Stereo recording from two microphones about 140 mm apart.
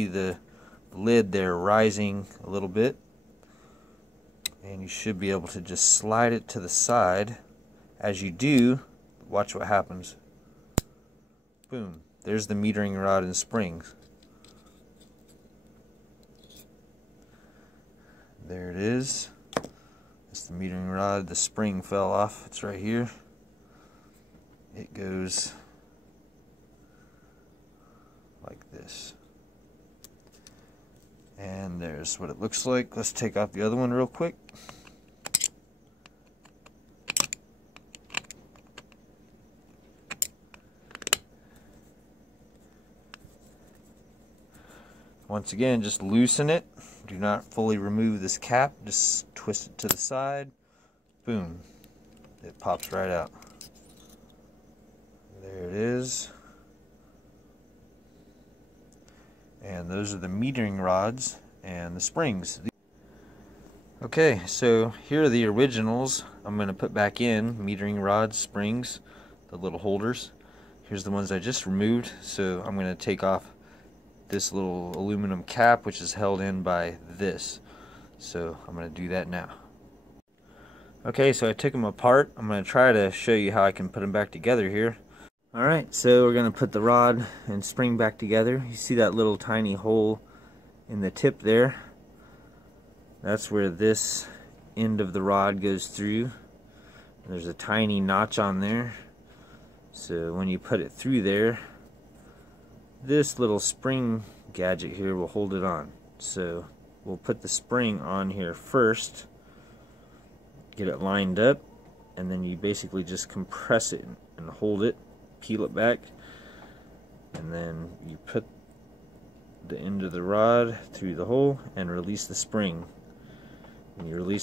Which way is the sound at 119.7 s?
30° right (ahead or behind).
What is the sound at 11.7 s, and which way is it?
Speech, 10° right (ahead or behind).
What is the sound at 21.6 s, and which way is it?
Speech, 20° right (ahead or behind).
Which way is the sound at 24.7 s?
15° right (ahead or behind).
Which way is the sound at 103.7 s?
20° right (ahead or behind).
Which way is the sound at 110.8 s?
25° right (ahead or behind).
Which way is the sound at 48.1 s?
15° right (ahead or behind).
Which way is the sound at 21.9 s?
5° left (ahead or behind).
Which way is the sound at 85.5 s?
25° right (ahead or behind).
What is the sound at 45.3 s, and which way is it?
Speech, centre (ahead or behind).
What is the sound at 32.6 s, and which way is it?
Speech, 5° left (ahead or behind).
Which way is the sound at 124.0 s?
30° right (ahead or behind).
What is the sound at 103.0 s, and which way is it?
Speech, 20° right (ahead or behind).